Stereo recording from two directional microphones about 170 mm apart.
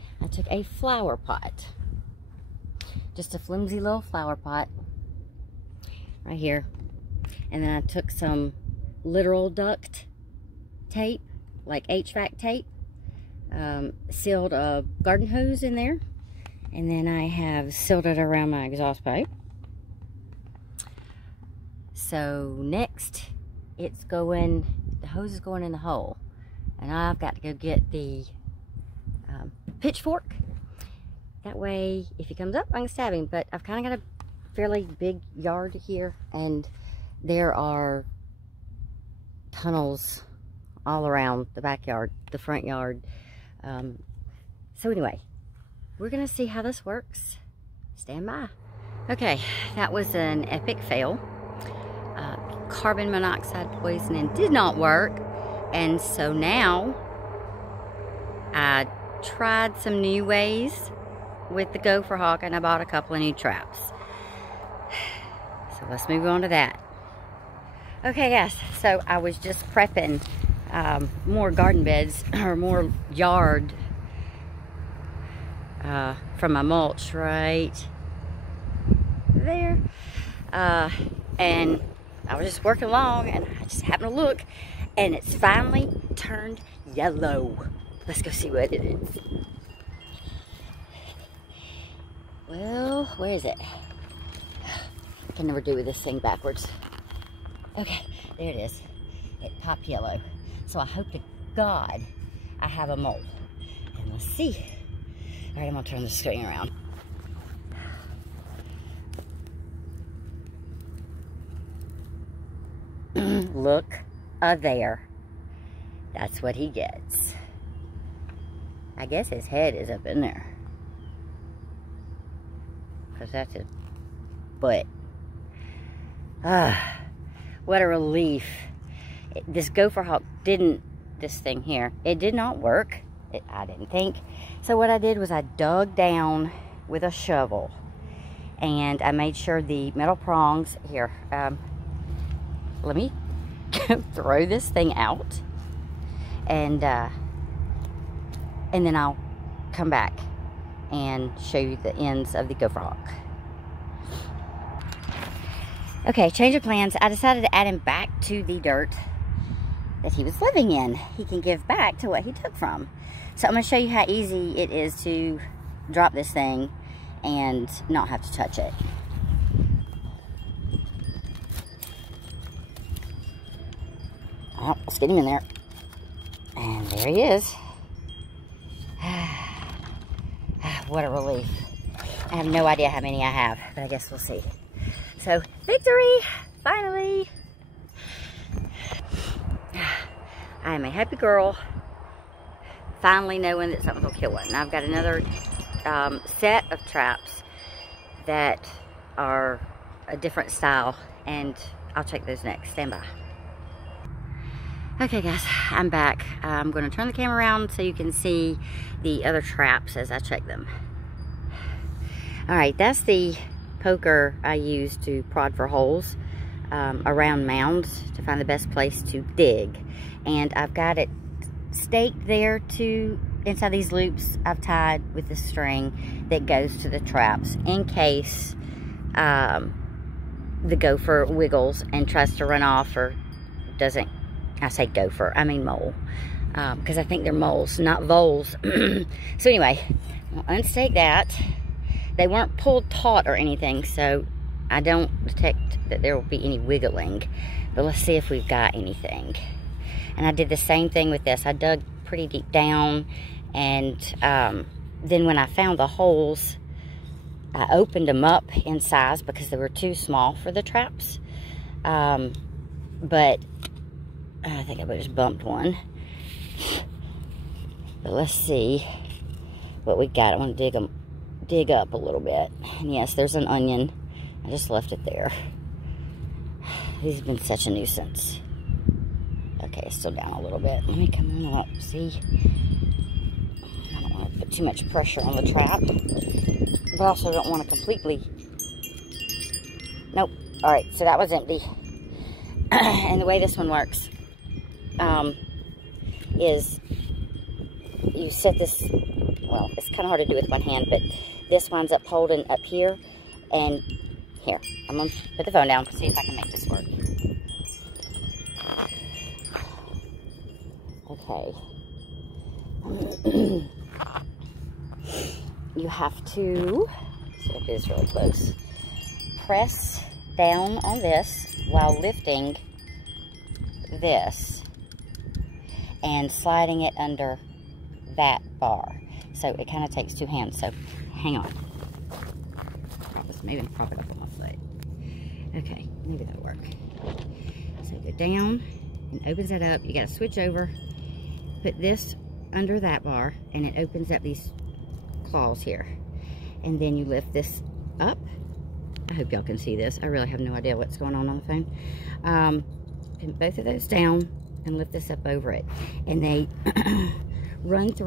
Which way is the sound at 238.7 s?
25° left (ahead or behind).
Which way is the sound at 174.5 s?
20° left (ahead or behind).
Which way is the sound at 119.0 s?
15° left (ahead or behind).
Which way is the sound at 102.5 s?
45° left (ahead or behind).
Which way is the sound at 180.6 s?
5° right (ahead or behind).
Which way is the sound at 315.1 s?
35° left (ahead or behind).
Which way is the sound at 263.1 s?
30° left (ahead or behind).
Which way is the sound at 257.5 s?
30° left (ahead or behind).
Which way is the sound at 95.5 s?
25° left (ahead or behind).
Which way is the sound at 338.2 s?
60° left (ahead or behind).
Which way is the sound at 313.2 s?
20° left (ahead or behind).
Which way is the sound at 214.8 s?
10° left (ahead or behind).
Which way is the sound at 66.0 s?
10° left (ahead or behind).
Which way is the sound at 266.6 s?
35° left (ahead or behind).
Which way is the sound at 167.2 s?
20° left (ahead or behind).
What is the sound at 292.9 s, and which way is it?
Speech, 35° left (ahead or behind).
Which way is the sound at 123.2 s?
10° left (ahead or behind).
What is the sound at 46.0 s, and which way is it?
Speech, 5° left (ahead or behind).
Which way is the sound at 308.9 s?
55° left (ahead or behind).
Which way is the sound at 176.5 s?
15° left (ahead or behind).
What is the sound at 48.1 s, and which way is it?
A woman's voice, 5° left (ahead or behind).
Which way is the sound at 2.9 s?
25° left (ahead or behind).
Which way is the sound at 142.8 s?
Centre (ahead or behind).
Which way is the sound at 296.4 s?
35° left (ahead or behind).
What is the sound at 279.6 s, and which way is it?
Speech, 45° left (ahead or behind).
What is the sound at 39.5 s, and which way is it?
Speech, 20° right (ahead or behind).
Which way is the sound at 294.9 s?
30° left (ahead or behind).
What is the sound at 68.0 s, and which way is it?
Speech, 5° left (ahead or behind).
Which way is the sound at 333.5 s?
65° left (ahead or behind).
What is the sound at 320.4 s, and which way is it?
Wind chime, 20° left (ahead or behind).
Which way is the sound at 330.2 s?
30° left (ahead or behind).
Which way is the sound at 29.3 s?
5° right (ahead or behind).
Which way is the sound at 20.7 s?
5° left (ahead or behind).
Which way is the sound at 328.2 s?
30° left (ahead or behind).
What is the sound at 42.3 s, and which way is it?
Speech, centre (ahead or behind).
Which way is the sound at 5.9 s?
40° left (ahead or behind).